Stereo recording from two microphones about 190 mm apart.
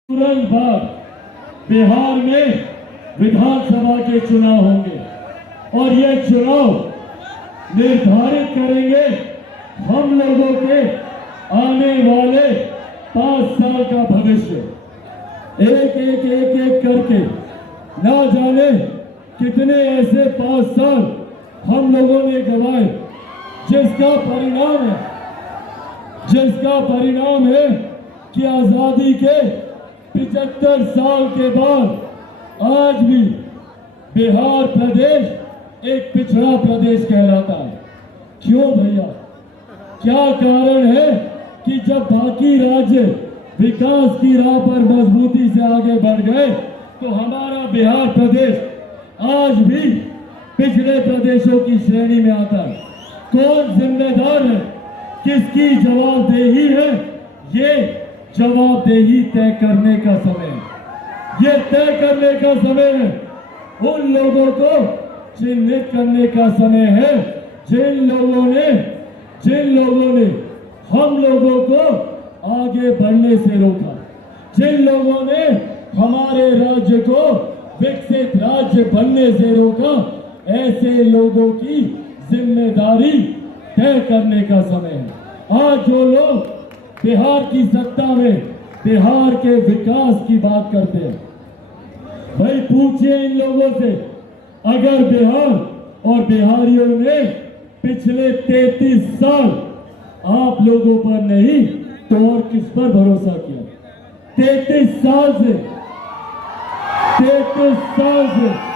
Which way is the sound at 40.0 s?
65° left (ahead or behind).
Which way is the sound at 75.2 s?
65° left (ahead or behind).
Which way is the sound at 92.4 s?
60° left (ahead or behind).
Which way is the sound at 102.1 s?
60° left (ahead or behind).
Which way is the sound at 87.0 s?
65° left (ahead or behind).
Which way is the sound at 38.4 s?
65° left (ahead or behind).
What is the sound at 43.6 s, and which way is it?
Speech, 65° left (ahead or behind).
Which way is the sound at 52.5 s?
65° left (ahead or behind).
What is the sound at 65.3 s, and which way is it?
A man's voice, 65° left (ahead or behind).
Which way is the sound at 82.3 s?
65° left (ahead or behind).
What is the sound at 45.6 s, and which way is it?
Speech, 65° left (ahead or behind).